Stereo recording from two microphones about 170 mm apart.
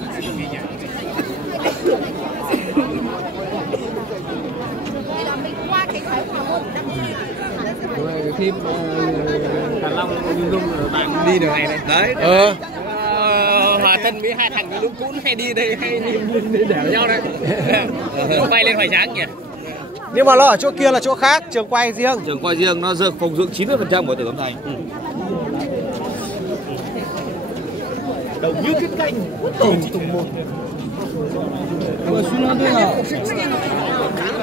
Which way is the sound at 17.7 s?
65° right (ahead or behind).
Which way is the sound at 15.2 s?
65° right (ahead or behind).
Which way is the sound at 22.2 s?
25° right (ahead or behind).